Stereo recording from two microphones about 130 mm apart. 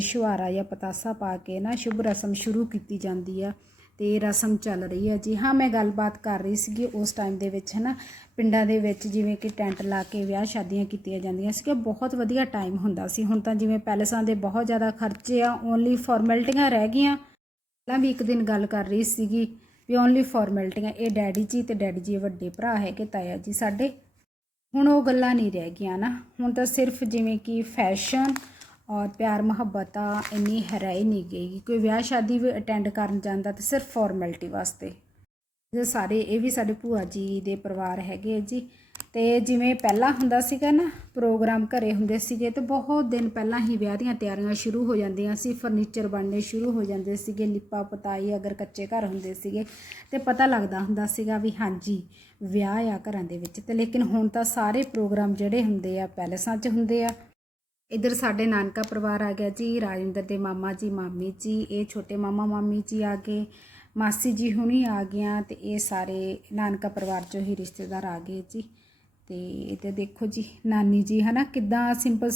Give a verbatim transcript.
ਛੁਹਾਰਾ ਜਾਂ ਪਤਾਸਾ ਪਾ ਕੇ ਨਾ ਸ਼ੁਭ ਰਸਮ ਸ਼ੁਰੂ ਕੀਤੀ ਜਾਂਦੀ ਆ ਤੇ ਰਸਮ ਚੱਲ ਰਹੀ ਹੈ ਜੀ। ਹਾਂ, ਮੈਂ ਗੱਲਬਾਤ ਕਰ ਰਹੀ ਸੀਗੀ ਉਸ ਟਾਈਮ ਦੇ ਵਿੱਚ, ਹੈ ਨਾ, ਪਿੰਡਾਂ ਦੇ ਵਿੱਚ ਜਿਵੇਂ ਕਿ ਟੈਂਟ ਲਾ ਕੇ ਵਿਆਹ ਸ਼ਾਦੀਆਂ ਕੀਤੀਆਂ ਜਾਂਦੀਆਂ ਸੀ, ਬਹੁਤ ਵਧੀਆ ਟਾਈਮ ਹੁੰਦਾ ਸੀ। ਹੁਣ ਤਾਂ ਜਿਵੇਂ ਪੈਲਸਾਂ ਦੇ ਬਹੁਤ ਜ਼ਿਆਦਾ ਖਰਚੇ ਆ, ਓਨਲੀ ਫਾਰਮੈਲਿਟੀਆਂ ਰਹਿ ਗਈਆਂ। ਪਹਿਲਾਂ ਵੀ ਇੱਕ ਦਿਨ ਗੱਲ ਕਰ ਰਹੀ ਸੀਗੀ ਵੀ ਓਨਲੀ ਫਾਰਮੈਲਿਟੀਆਂ। ਇਹ ਡੈਡੀ ਜੀ ਤੇ ਡੈਡੀ ਜੀ ਵੱਡੇ ਭਰਾ ਹੈਗੇ, ਤਾਇਆ ਜੀ ਸਾਡੇ, ਹੁਣ ਉਹ ਗੱਲਾਂ ਨਹੀਂ ਰਹਿ ਗਈਆਂ ਨਾ। ਹੁਣ ਤਾਂ ਸਿਰਫ ਜਿਵੇਂ ਕਿ ਫੈਸ਼ਨ ਔਰ ਪਿਆਰ ਮੁਹੱਬਤ ਆ, ਇੰਨੀ ਰਹਿ ਨਹੀਂ ਗਈ। ਕੋਈ ਵਿਆਹ ਸ਼ਾਦੀ ਵੀ ਅਟੈਂਡ ਕਰਨ ਜਾਂਦਾ ਤਾਂ ਸਿਰਫ ਫਾਰਮੈਲਿਟੀ ਵਾਸਤੇ। ਜੇ ਸਾਰੇ ਇਹ ਵੀ ਸਾਡੇ ਭੂਆ ਜੀ ਦੇ ਪਰਿਵਾਰ ਹੈਗੇ ਜੀ। ਅਤੇ ਜਿਵੇਂ ਪਹਿਲਾਂ ਹੁੰਦਾ ਸੀਗਾ ਨਾ, ਪ੍ਰੋਗਰਾਮ ਘਰੇ ਹੁੰਦੇ ਸੀਗੇ ਅਤੇ ਬਹੁਤ ਦਿਨ ਪਹਿਲਾਂ ਹੀ ਵਿਆਹ ਦੀਆਂ ਤਿਆਰੀਆਂ ਸ਼ੁਰੂ ਹੋ ਜਾਂਦੀਆਂ ਸੀ, ਫਰਨੀਚਰ ਬਣਨੇ ਸ਼ੁਰੂ ਹੋ ਜਾਂਦੇ ਸੀਗੇ, ਲਿਪਾ ਪਤਾਈ ਅਗਰ ਕੱਚੇ ਘਰ ਹੁੰਦੇ ਸੀਗੇ ਅਤੇ ਪਤਾ ਲੱਗਦਾ ਹੁੰਦਾ ਸੀਗਾ ਵੀ ਹਾਂਜੀ ਵਿਆਹ ਆ ਘਰਾਂ ਦੇ ਵਿੱਚ। ਅਤੇ ਲੇਕਿਨ ਹੁਣ ਤਾਂ ਸਾਰੇ ਪ੍ਰੋਗਰਾਮ ਜਿਹੜੇ ਹੁੰਦੇ ਆ ਪੈਲਸਾਂ 'ਚ ਹੁੰਦੇ ਆ। ਇੱਧਰ ਸਾਡੇ ਨਾਨਕਾ ਪਰਿਵਾਰ ਆ ਗਿਆ ਜੀ, ਰਾਜਿੰਦਰ ਦੇ ਮਾਮਾ ਜੀ ਮਾਮੀ ਜੀ, ਇਹ ਛੋਟੇ ਮਾਮਾ ਮਾਮੀ ਜੀ ਆ ਗਏ, ਮਾਸੀ ਜੀ ਹੁਣੀ ਆ ਗਈਆਂ ਅਤੇ ਇਹ ਸਾਰੇ ਨਾਨਕਾ ਪਰਿਵਾਰ 'ਚੋਂ ਹੀ ਰਿਸ਼ਤੇਦਾਰ ਆ ਗਏ ਜੀ। ਅਤੇ ਇੱਧਰ ਦੇਖੋ ਜੀ ਨਾਨੀ ਜੀ, ਹੈ ਨਾ, ਕਿੱਦਾਂ ਸਿੰਪਲ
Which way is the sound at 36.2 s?
15° right (ahead or behind).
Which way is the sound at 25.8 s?
10° right (ahead or behind).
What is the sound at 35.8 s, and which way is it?
A woman's voice, 15° right (ahead or behind).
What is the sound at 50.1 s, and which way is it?
A woman's voice, 20° right (ahead or behind).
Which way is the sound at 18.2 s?
15° right (ahead or behind).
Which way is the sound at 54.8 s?
15° right (ahead or behind).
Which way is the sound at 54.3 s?
25° right (ahead or behind).